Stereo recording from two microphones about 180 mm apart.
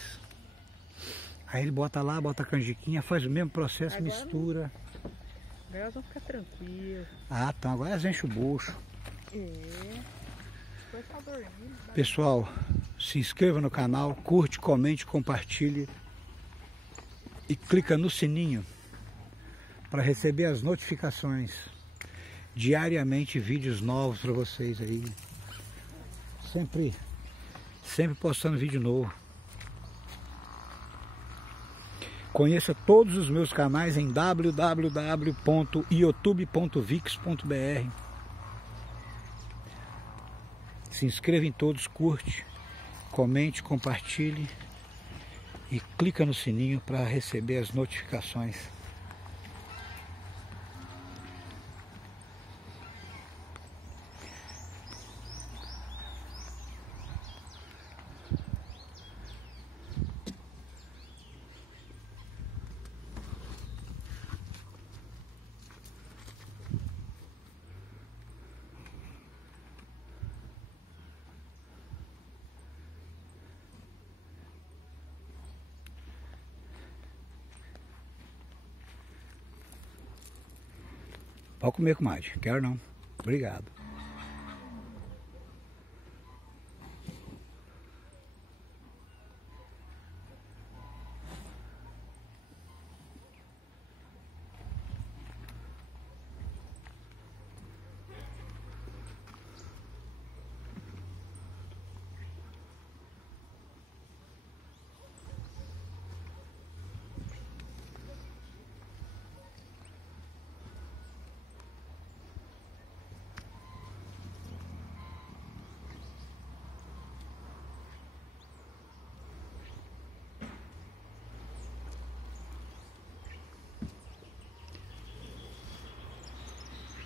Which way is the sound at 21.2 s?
15° right (ahead or behind).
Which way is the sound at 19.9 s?
10° right (ahead or behind).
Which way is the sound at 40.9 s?
10° right (ahead or behind).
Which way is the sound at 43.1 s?
5° right (ahead or behind).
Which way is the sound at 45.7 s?
Centre (ahead or behind).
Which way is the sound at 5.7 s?
45° left (ahead or behind).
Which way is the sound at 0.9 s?
10° right (ahead or behind).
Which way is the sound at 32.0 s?
5° right (ahead or behind).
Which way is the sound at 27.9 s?
Centre (ahead or behind).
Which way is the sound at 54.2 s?
5° left (ahead or behind).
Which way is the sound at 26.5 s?
20° right (ahead or behind).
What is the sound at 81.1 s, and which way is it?
Speech, 10° right (ahead or behind).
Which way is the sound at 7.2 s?
Centre (ahead or behind).